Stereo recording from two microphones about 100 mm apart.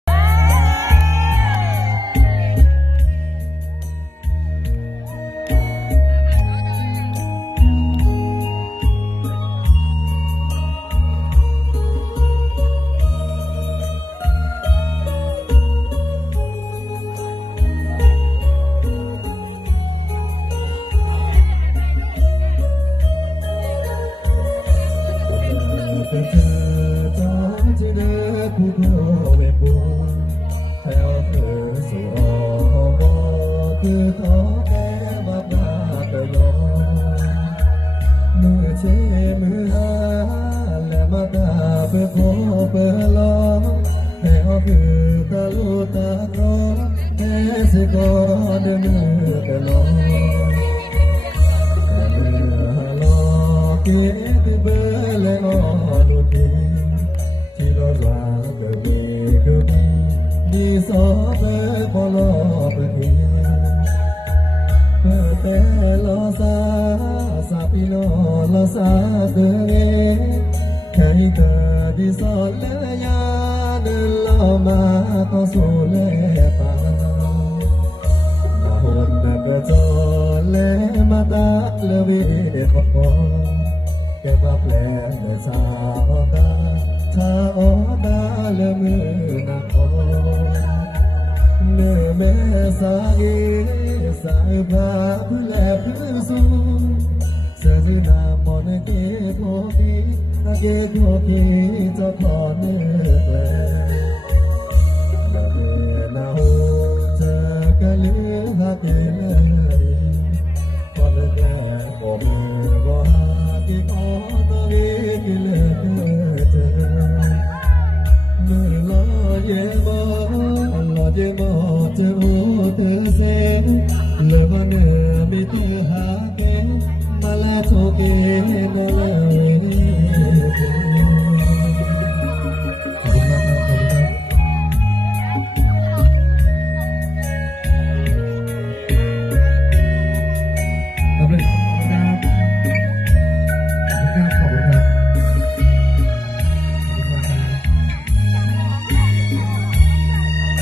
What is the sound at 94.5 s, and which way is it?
Music, 40° left (ahead or behind).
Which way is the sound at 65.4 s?
40° left (ahead or behind).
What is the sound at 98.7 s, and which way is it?
Music, 40° left (ahead or behind).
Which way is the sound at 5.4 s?
25° left (ahead or behind).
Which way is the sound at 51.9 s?
40° left (ahead or behind).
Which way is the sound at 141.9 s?
15° left (ahead or behind).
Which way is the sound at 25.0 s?
45° left (ahead or behind).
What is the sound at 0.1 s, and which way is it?
Music, 30° right (ahead or behind).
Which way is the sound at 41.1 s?
35° left (ahead or behind).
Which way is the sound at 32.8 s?
35° left (ahead or behind).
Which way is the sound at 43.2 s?
50° left (ahead or behind).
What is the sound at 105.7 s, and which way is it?
Music, 45° left (ahead or behind).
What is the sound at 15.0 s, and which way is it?
Music, 40° left (ahead or behind).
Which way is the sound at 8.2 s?
45° left (ahead or behind).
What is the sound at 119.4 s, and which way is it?
Music, 40° left (ahead or behind).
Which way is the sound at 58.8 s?
45° left (ahead or behind).